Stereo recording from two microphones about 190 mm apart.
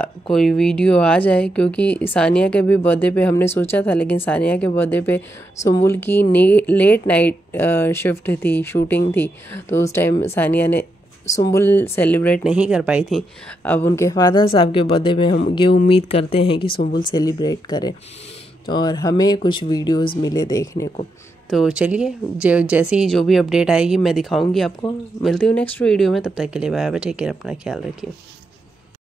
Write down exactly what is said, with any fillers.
कोई वीडियो आ जाए, क्योंकि सानिया के भी बर्थडे पे हमने सोचा था, लेकिन सानिया के बर्थडे पे सुम्बुल की लेट नाइट शिफ्ट थी, शूटिंग थी, तो उस टाइम सानिया ने सुम्बुल सेलिब्रेट नहीं कर पाई थी। अब उनके फादर साहब के बर्थडे में हम ये उम्मीद करते हैं कि सुम्बुल सेलिब्रेट करें और हमें कुछ वीडियोस मिले देखने को। तो चलिए जैसे ही जो भी अपडेट आएगी मैं दिखाऊंगी आपको। मिलती हूँ नेक्स्ट वीडियो में, तब तक के लिए बाय बाय, टेक केयर, अपना ख्याल रखिए।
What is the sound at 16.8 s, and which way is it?
Speech, 45° left (ahead or behind).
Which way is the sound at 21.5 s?
Centre (ahead or behind).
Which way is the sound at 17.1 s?
20° left (ahead or behind).